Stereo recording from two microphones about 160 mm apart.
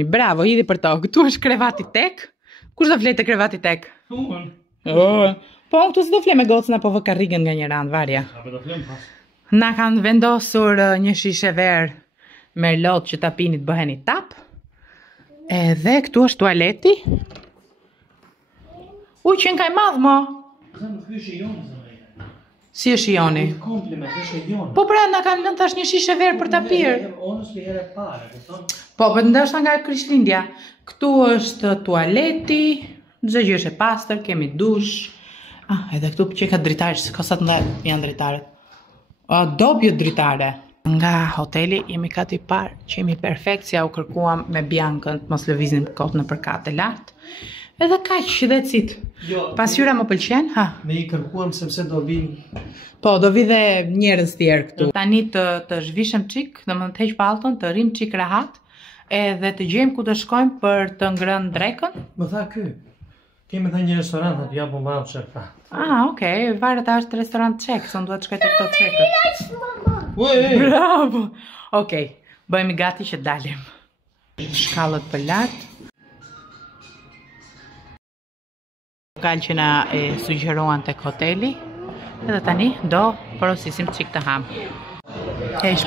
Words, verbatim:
Bravo, hidi për tokë. Tu është krevati tek? Kush do flet te krevati tek? Unë. Oh. Po këtu si do fle me gocën apo vë karrigën nga një rand, varja? Apo do flem pas. Na kanë vendosur një shishe verë merlot që ta pini të bëheni tap. Edhe këtu është tualeti. Uj, që në ka i madhë, mo? Si është joni? Po pra, na kanë lënë tash një shishe verë për ta pirë. Po, për ndështë nga Krishtlindja. Këtu është tualeti, çdo gjë është e pastër, kemi dush. Ah, edhe këtu që ka dritarë, se kosat ndaj janë dritarët. O, dobjo dritare. Nga hoteli jemi kati parë që jemi perfekt, si ja u kërkuam me Biankën, mos lëviznim kot në përkat e lartë. Edhe kaq dhe cit. Pasjyra më pëlqen, ha? Ne i kërkuam sepse do vinë. Po, do vi dhe njerëz tjerë këtu. Tani të, të zhvishem qik, dhe më të heq paltën, të rrim qik rahat, edhe të gjejmë ku të shkojmë për të ngrënë drekën. Më tha ky. Kemi dhe një restorant aty apo më hapë shef. Ah, okej, varet a është restorant çek, se unë duhet të shkoj tek këto çekët. Bravo. Okej, bëhemi gati që dalim. Shkallët për lart. Kanë që na e sugjeruan tek hoteli. Edhe tani do porosisim çik të ham.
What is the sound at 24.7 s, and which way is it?
Speech, centre (ahead or behind).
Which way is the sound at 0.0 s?
35° left (ahead or behind).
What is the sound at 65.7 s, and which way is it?
Speech, 10° left (ahead or behind).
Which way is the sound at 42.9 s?
10° right (ahead or behind).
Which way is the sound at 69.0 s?
40° left (ahead or behind).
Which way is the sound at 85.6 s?
10° left (ahead or behind).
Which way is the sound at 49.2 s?
30° left (ahead or behind).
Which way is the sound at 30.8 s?
30° left (ahead or behind).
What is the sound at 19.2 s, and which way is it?
A woman's voice, 10° left (ahead or behind).